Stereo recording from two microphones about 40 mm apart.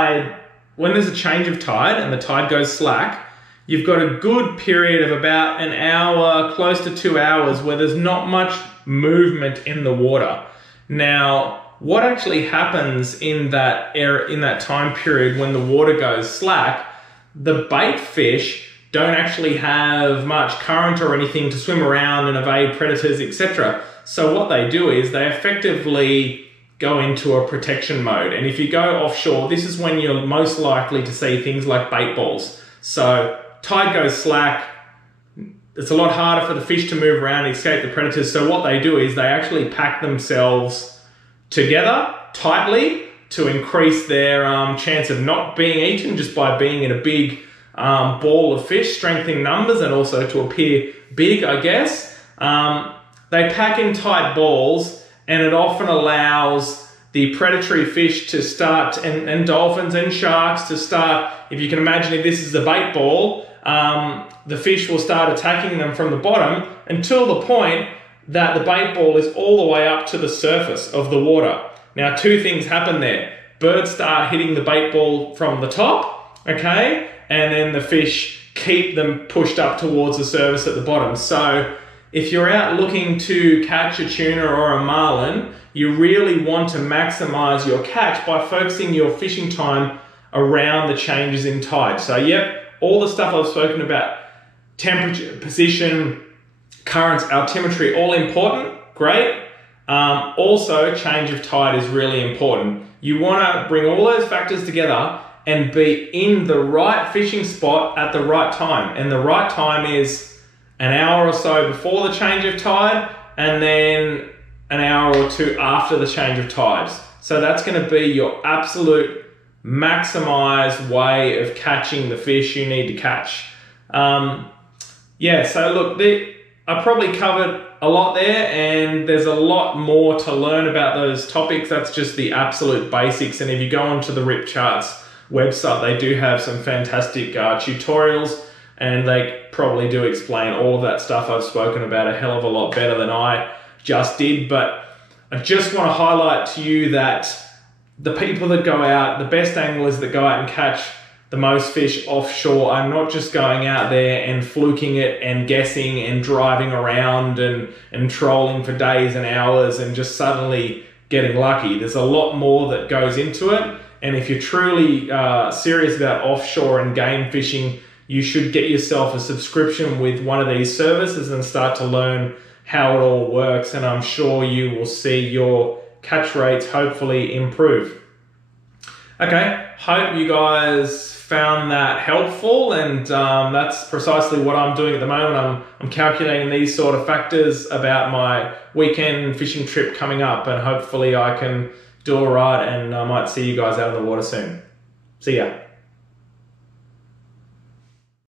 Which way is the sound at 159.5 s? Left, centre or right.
Centre.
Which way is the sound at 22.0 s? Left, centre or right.
Left.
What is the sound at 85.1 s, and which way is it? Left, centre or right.
Speech, left.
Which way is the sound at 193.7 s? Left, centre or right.
Left.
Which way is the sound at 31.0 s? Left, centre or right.
Left.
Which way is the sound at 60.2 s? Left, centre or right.
Left.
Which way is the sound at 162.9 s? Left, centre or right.
Left.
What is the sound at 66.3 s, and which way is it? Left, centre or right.
Speech, left.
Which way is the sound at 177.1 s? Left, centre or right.
Centre.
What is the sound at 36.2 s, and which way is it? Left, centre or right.
Speech, left.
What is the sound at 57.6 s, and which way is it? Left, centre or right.
Speech, left.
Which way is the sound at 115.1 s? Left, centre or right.
Left.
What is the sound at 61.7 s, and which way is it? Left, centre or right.
Speech, left.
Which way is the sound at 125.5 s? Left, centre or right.
Centre.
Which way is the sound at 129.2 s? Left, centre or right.
Centre.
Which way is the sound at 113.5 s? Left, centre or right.
Centre.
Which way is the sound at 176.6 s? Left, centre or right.
Left.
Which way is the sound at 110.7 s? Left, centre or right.
Left.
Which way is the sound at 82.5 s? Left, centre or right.
Centre.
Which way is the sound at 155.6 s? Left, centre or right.
Centre.